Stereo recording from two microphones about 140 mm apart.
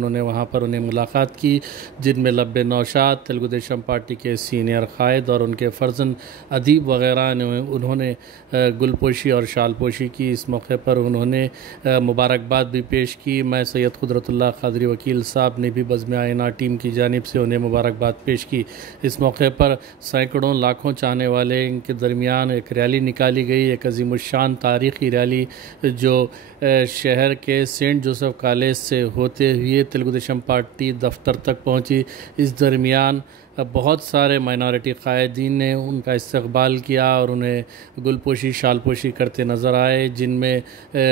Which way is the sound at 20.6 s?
90° right.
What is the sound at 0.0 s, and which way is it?
Speech, 90° right.